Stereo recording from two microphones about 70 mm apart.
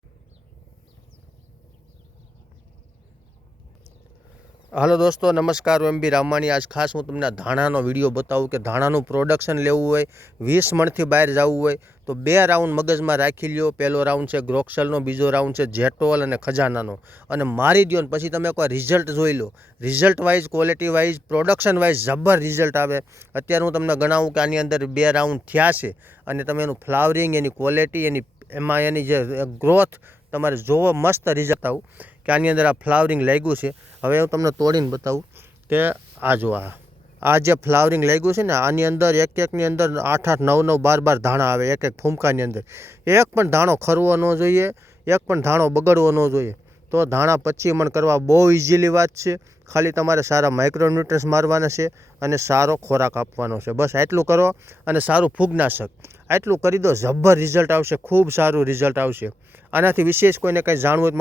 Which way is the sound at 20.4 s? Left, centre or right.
Right.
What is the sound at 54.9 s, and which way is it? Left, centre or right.
Speech, right.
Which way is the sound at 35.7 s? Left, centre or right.
Right.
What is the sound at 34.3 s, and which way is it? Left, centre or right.
Speech, right.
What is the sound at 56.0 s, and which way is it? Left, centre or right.
Speech, right.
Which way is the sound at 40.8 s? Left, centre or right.
Right.